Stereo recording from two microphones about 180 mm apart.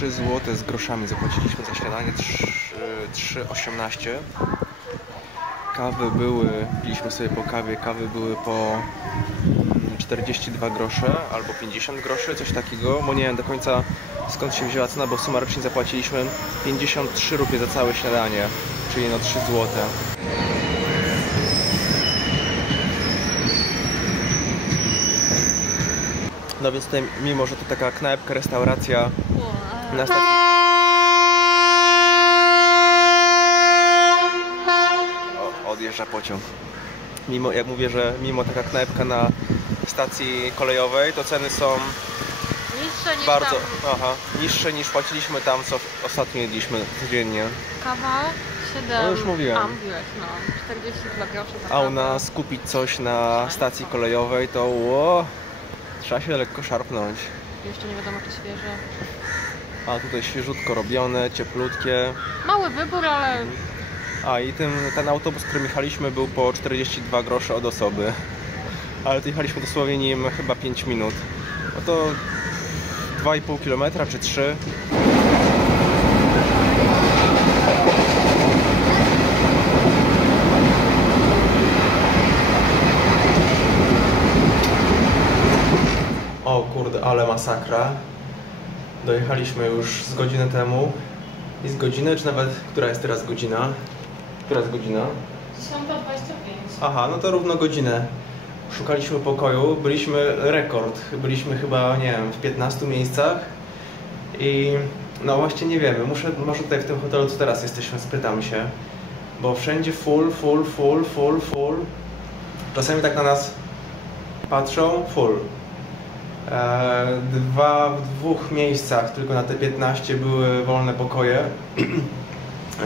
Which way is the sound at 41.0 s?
10° left (ahead or behind).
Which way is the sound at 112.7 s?
10° left (ahead or behind).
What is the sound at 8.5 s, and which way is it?
Speech, 10° left (ahead or behind).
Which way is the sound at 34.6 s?
20° right (ahead or behind).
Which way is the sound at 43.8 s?
10° left (ahead or behind).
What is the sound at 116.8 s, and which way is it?
Speech, 10° left (ahead or behind).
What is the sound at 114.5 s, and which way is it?
Speech, 10° left (ahead or behind).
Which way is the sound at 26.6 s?
15° left (ahead or behind).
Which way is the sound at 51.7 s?
15° left (ahead or behind).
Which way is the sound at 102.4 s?
10° left (ahead or behind).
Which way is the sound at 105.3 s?
10° left (ahead or behind).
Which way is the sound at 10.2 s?
10° left (ahead or behind).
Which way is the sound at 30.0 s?
20° right (ahead or behind).